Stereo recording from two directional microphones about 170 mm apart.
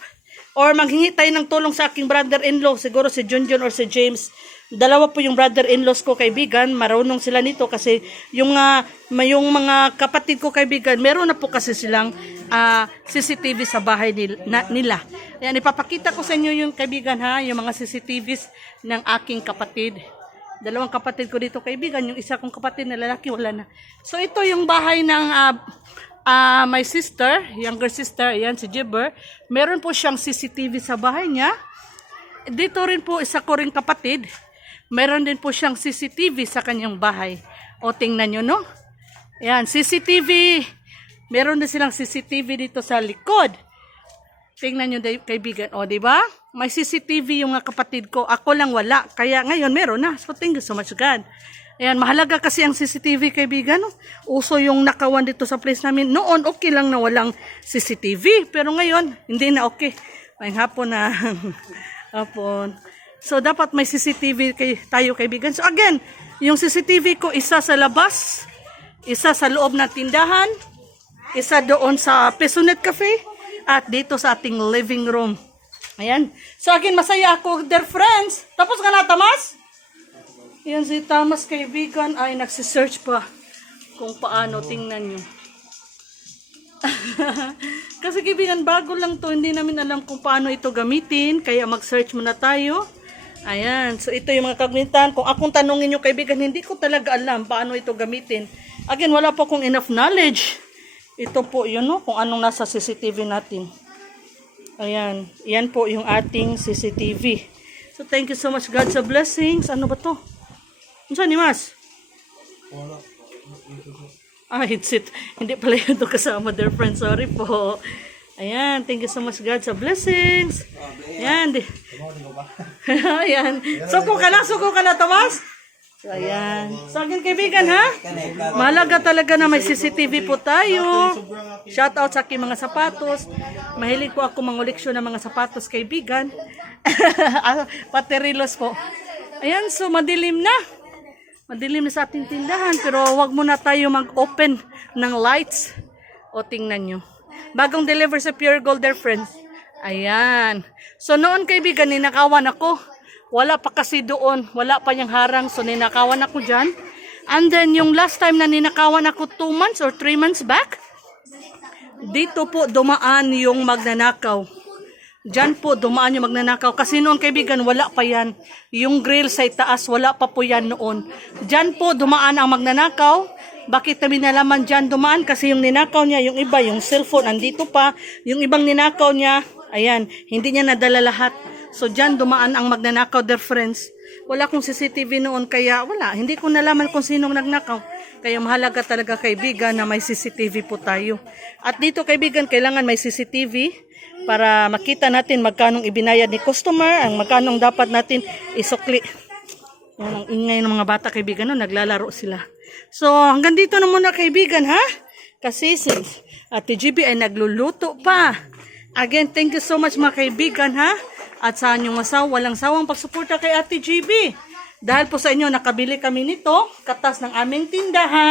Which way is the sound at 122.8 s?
Centre (ahead or behind).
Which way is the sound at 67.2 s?
5° right (ahead or behind).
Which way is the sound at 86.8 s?
10° left (ahead or behind).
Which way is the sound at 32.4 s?
5° right (ahead or behind).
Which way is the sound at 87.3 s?
15° left (ahead or behind).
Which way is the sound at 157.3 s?
10° right (ahead or behind).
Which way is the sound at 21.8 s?
10° right (ahead or behind).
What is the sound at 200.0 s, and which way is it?
A man's voice, 30° right (ahead or behind).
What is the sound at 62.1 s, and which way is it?
Speech, 5° left (ahead or behind).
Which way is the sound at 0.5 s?
Centre (ahead or behind).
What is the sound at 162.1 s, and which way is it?
A man's voice, 5° left (ahead or behind).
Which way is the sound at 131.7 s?
Centre (ahead or behind).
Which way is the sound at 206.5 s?
40° right (ahead or behind).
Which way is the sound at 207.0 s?
20° right (ahead or behind).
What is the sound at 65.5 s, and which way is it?
Speech, 20° right (ahead or behind).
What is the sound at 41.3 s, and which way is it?
A woman's voice, 10° right (ahead or behind).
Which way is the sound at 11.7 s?
10° left (ahead or behind).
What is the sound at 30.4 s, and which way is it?
Speech, 10° right (ahead or behind).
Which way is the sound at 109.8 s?
5° left (ahead or behind).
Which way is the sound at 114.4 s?
Centre (ahead or behind).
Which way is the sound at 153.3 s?
5° left (ahead or behind).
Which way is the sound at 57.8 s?
15° right (ahead or behind).